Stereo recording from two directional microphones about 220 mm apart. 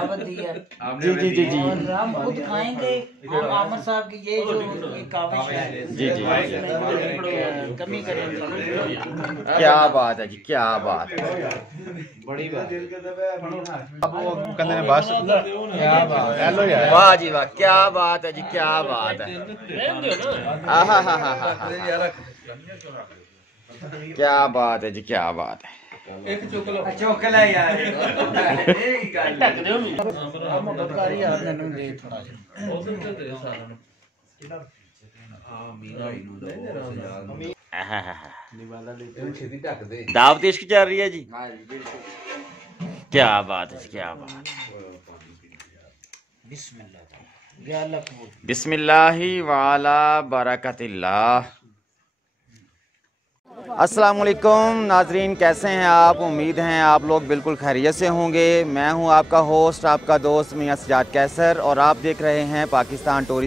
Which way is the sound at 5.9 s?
Centre (ahead or behind).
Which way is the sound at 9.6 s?
10° left (ahead or behind).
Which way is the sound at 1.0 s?
10° right (ahead or behind).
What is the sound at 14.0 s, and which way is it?
A man's voice, centre (ahead or behind).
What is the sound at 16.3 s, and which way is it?
A man's voice, 10° right (ahead or behind).